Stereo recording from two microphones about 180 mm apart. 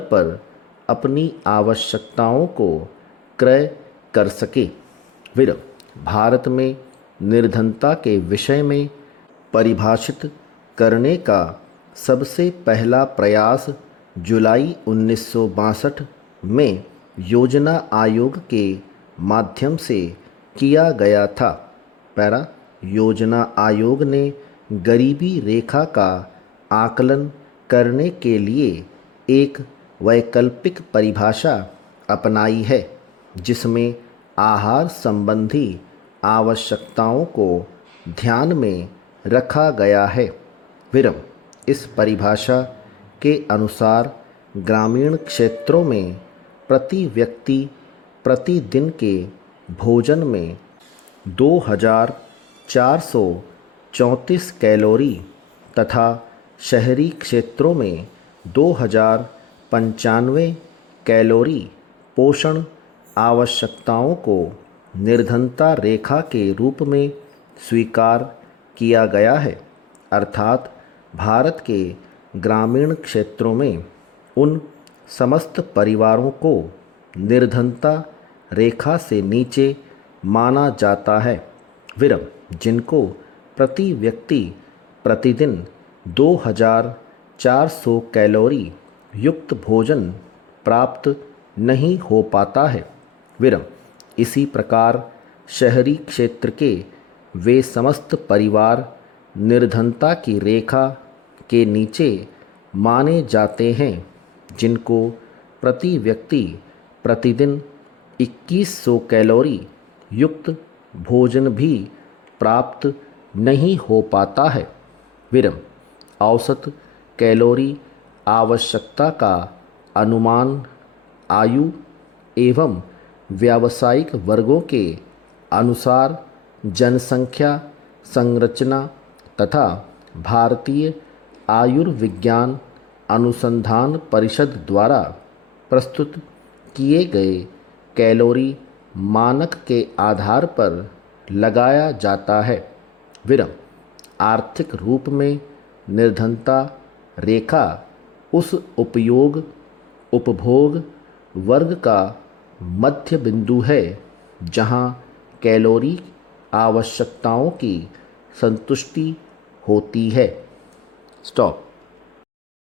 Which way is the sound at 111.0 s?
50° left (ahead or behind).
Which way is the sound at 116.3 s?
45° left (ahead or behind).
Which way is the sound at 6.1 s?
55° left (ahead or behind).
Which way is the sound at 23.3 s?
55° left (ahead or behind).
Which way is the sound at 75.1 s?
55° left (ahead or behind).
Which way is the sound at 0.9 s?
60° left (ahead or behind).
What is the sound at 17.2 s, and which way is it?
A man's voice, 50° left (ahead or behind).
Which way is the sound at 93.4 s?
50° left (ahead or behind).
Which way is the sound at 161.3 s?
25° left (ahead or behind).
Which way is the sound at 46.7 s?
50° left (ahead or behind).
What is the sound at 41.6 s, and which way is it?
A man's voice, 55° left (ahead or behind).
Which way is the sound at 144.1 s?
50° left (ahead or behind).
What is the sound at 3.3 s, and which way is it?
Speech, 60° left (ahead or behind).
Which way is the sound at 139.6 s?
50° left (ahead or behind).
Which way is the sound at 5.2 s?
55° left (ahead or behind).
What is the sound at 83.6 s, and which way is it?
Speech, 50° left (ahead or behind).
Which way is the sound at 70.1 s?
55° left (ahead or behind).